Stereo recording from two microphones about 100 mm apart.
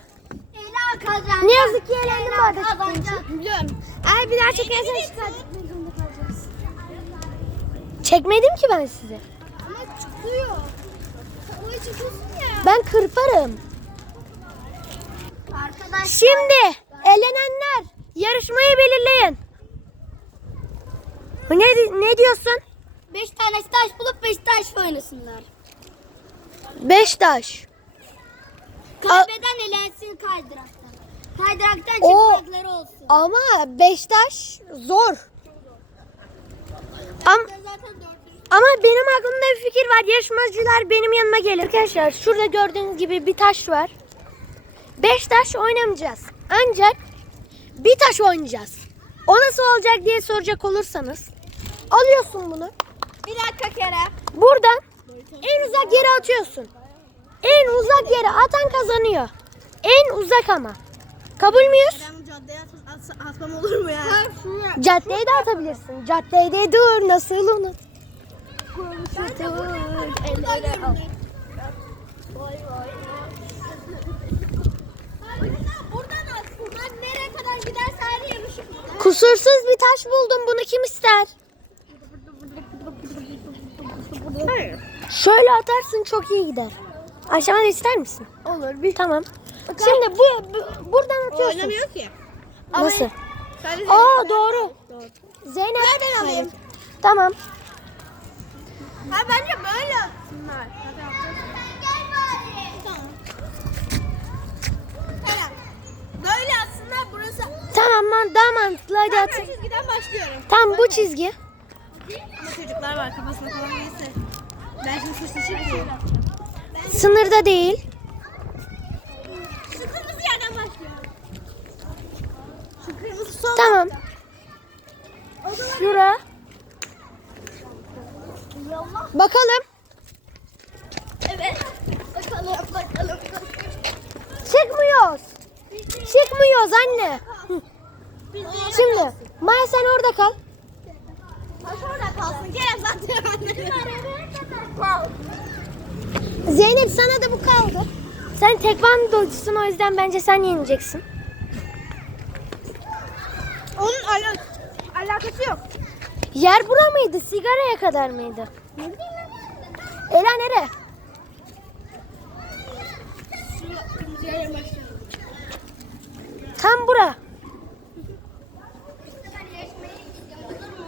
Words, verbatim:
Ela kazanacak. Ne yazık ki elendim bu arada çıktığım. Biliyorum. Eğer bir daha çekersen çıkartmak zorunda kalacağız. Çekmedim ki ben size. Ama çıkıyor. Oraya çıkıyorsun ya. Ben kırparım. Arkadaşlar. Şimdi elenenler yarışmayı belirleyin. Ne, ne diyorsun? Beş tane taş bulup beş taş oynasınlar. Beş taş. Kaybeden A elensin kaydıraktan. Kaydıraktan çıkmakları olsun. Ama beş taş zor. Am ama benim aklımda bir fikir var. Yarışmacılar benim yanıma gelir. Arkadaşlar şurada gördüğünüz gibi bir taş var. Beş taş oynamayacağız. Ancak bir taş oynayacağız. O nasıl olacak diye soracak olursanız. Alıyorsun bunu. Bir dakika Kerem. Buradan en uzak yere atıyorsun. En uzak yere atan kazanıyor. En uzak ama. Kabul müyüz? Kerem caddeye at atmam olur mu ya? Caddeye de atabilirsin. Caddede dur nasıl unut. Kusursuz bir taş buldum. Bunu kim ister? Hayır. Şöyle atarsın çok iyi gider. Aşağıda ister misin? Olur. Bir. Tamam. Okay. Şimdi bu, bu buradan atıyorsun. Oynamıyor ki. Nasıl? Aa doğru. doğru. Zeynep. Ver ben alayım. Tamam. Ha bence böyle atsınlar. Gel bari. Tamam. Tamam. Böyle atsınlar burası. Tamam man daha mantıklı hadi at. Ben çizgiden başlıyorum. Tamam bu çizgi. Ama çocuklar var kafasına falan neyse. Ben şimdi suçlu çekeyim. Sınırda değil. Şu kırmızı yerden başlıyorum. Şu kırmızı sol. Tamam. Şura. Bakalım. Evet. Bakalım bakalım. Çıkmıyoruz. Çıkmıyoruz anne. Şimdi Maya sen orada kal. Taş orada kalsın. Kerem zaten. Zeynep sana da bu kaldı. Sen tekvandocusun o yüzden bence sen yeneceksin. Onun ala alakası yok. Yer bura mıydı? Sigaraya kadar mıydı? Ne bileyim ben. Ela nere? Şu yere başlayalım. Tam bura.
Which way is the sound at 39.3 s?
5° right (ahead or behind).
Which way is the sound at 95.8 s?
45° left (ahead or behind).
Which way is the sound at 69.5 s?
20° left (ahead or behind).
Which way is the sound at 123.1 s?
35° left (ahead or behind).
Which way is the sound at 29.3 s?
75° left (ahead or behind).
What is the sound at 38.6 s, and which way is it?
Speech, 20° right (ahead or behind).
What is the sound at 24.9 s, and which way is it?
A child's voice, 50° left (ahead or behind).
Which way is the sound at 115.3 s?
5° right (ahead or behind).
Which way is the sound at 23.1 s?
65° left (ahead or behind).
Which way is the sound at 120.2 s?
80° left.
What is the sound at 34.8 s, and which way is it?
Speech, 25° left (ahead or behind).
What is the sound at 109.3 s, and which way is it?
Speech, 25° left (ahead or behind).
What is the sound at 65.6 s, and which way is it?
Speech, 5° left (ahead or behind).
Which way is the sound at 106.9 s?
30° left (ahead or behind).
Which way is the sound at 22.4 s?
15° right (ahead or behind).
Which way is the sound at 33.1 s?
50° left (ahead or behind).